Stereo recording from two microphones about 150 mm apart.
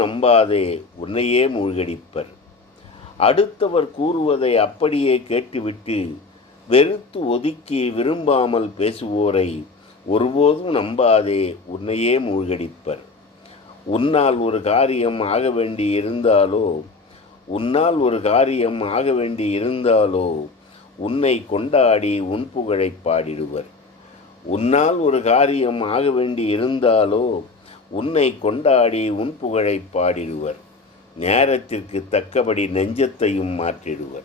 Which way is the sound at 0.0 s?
40° left (ahead or behind).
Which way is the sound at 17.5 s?
40° left (ahead or behind).